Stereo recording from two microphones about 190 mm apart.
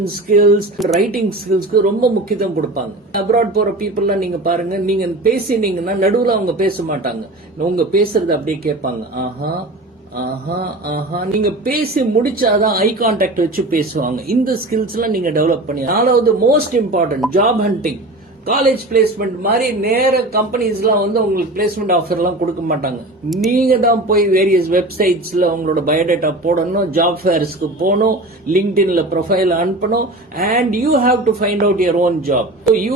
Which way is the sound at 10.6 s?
50° right (ahead or behind).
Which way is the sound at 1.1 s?
50° right (ahead or behind).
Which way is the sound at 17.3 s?
45° right (ahead or behind).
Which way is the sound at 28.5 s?
50° right (ahead or behind).